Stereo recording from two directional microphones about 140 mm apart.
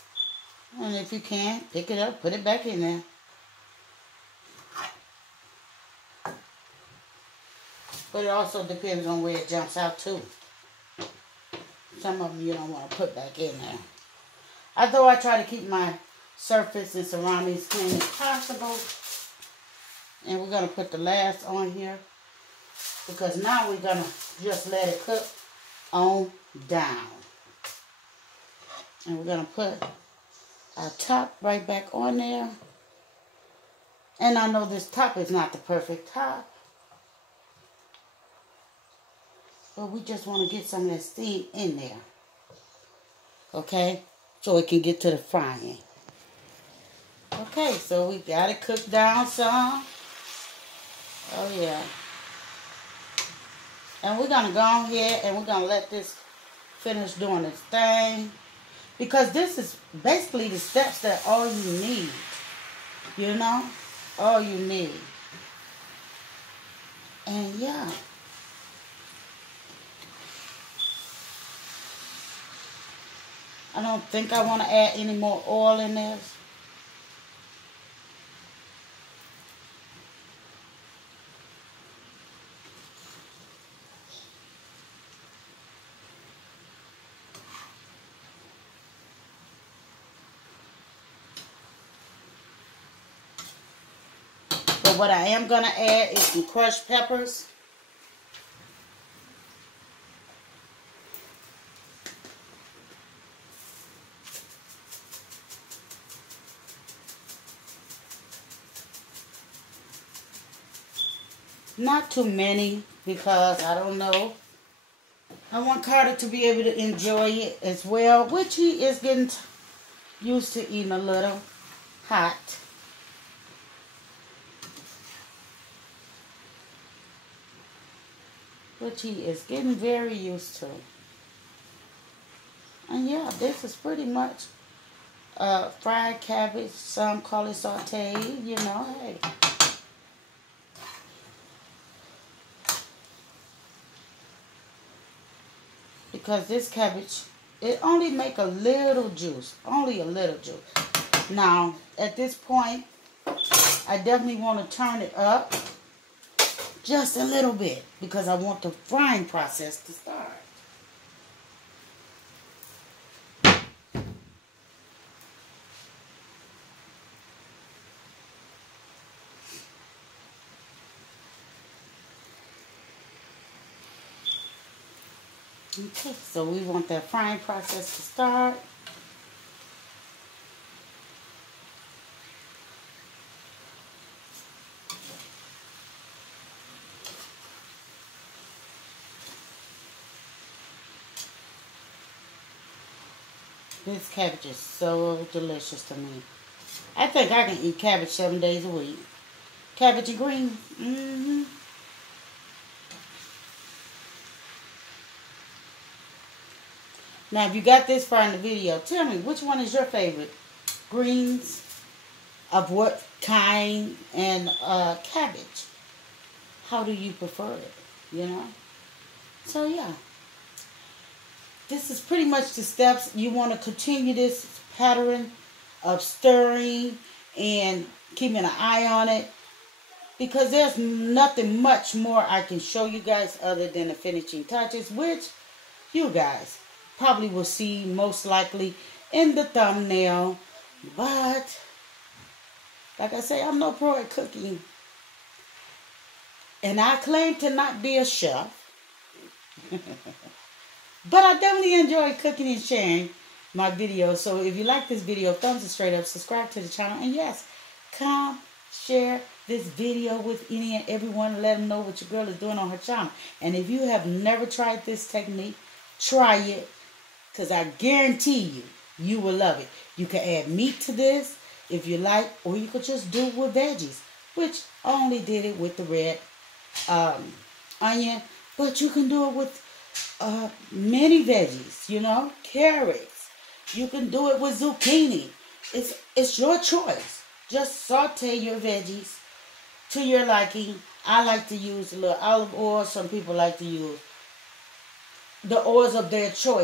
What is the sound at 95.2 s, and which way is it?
Speech, 40° left (ahead or behind).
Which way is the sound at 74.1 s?
40° left (ahead or behind).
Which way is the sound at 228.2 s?
50° left (ahead or behind).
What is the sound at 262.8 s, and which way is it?
Speech, 45° left (ahead or behind).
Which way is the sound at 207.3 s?
45° left (ahead or behind).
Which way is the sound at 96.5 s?
50° left (ahead or behind).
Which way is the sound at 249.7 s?
50° left (ahead or behind).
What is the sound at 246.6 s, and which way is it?
Speech, 45° left (ahead or behind).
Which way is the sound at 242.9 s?
50° left (ahead or behind).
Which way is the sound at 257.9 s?
50° left (ahead or behind).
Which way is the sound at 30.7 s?
40° left (ahead or behind).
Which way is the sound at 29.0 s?
30° left (ahead or behind).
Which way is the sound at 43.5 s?
45° left (ahead or behind).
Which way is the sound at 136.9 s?
35° left (ahead or behind).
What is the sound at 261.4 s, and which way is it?
Speech, 45° left (ahead or behind).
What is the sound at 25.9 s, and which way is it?
Speech, 35° left (ahead or behind).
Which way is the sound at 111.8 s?
40° left (ahead or behind).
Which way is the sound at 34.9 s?
40° left (ahead or behind).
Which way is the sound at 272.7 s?
45° left (ahead or behind).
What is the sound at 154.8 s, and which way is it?
Speech, 30° left (ahead or behind).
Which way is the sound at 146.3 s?
35° left (ahead or behind).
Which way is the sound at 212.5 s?
50° left (ahead or behind).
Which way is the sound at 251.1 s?
45° left (ahead or behind).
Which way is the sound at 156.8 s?
35° left (ahead or behind).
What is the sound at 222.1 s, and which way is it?
Speech, 50° left (ahead or behind).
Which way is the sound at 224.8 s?
50° left (ahead or behind).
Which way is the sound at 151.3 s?
40° left (ahead or behind).